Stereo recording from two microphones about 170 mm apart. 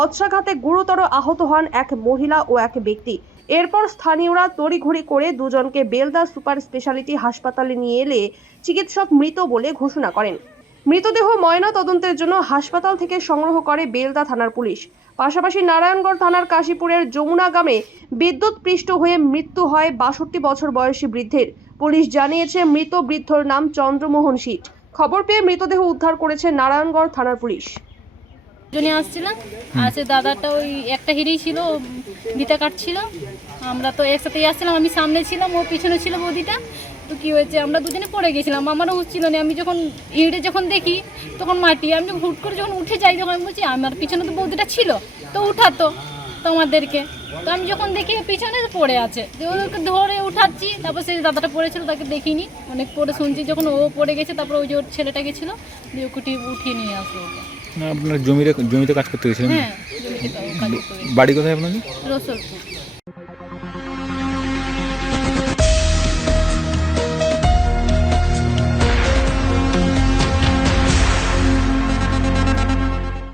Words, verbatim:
বজ্রাঘাতে গুরুতর আহত হন এক মহিলা ও এক ব্যক্তি। এরপর স্থানীয়রা তড়িঘড়ি করে দুজনকে বেলদা সুপার স্পেশালিটি হাসপাতালে নিয়ে এলে চিকিৎসক মৃত বলে ঘোষণা করেন। মৃতদেহ ময়না তদন্তের জন্য হাসপাতাল থেকে সংগ্রহ করে বেলদা থানার পুলিশ। পাশাপাশি নারায়ণগড় থানার কাশীপুরের যমুনা গ্রামে বিদ্যুৎ পৃষ্ঠ হয়ে মৃত্যু হয় বাষট্টি বছর বয়সী বৃদ্ধের। পুলিশ জানিয়েছে মৃত বৃদ্ধর নাম চন্দ্রমোহন শীট। খবর পেয়ে মৃতদেহ উদ্ধার করেছে নারায়ণগড় থানার পুলিশ। জনে আসছিলাম, আসে দাদাটা ওই একটা হিরেই ছিল, বিতা কাটছিল। আমরা তো একসাথেই আসছিলাম, আমি সামনে ছিলাম, ও পিছনে ছিল বৌদিটা। তো কী হয়েছে, আমরা দুজনে পড়ে গেছিলাম, আমারও উঠছিল না। আমি যখন হিঁড়ে যখন দেখি তখন মাটি, আমি যখন হুট করে যখন উঠে যাই, যখন আমি বলছি আমার পিছনে তো বৌদিটা ছিল, তো উঠাতো তো আমাদেরকে। তো আমি যখন দেখি পিছনে পড়ে আছে, তো ওদেরকে ধরে উঠাচ্ছি। তারপর সেই দাদাটা পড়েছিল, তাকে দেখিনি, অনেক পরে শুনছি যখন ও পড়ে গেছে। তারপর ওই যে ওর ছেলেটা গেছিলো, দিয়ে ওকে উঠিয়ে নিয়ে আসলো। আপনার জমিতে জমিতে কাজ করতে গেছিলেন? হ্যাঁ, জমিতে কাজ করতে গেছিলাম। বাড়ি কোথায় আপনাদের? রসুলপুর।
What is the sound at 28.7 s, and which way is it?
Speech, 10° left (ahead or behind).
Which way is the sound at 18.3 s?
15° right (ahead or behind).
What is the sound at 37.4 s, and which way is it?
A woman's voice, 10° left (ahead or behind).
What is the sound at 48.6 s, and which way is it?
A woman's voice, 5° left (ahead or behind).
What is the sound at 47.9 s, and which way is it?
Speech, 40° left (ahead or behind).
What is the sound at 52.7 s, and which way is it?
A woman's voice, 10° left (ahead or behind).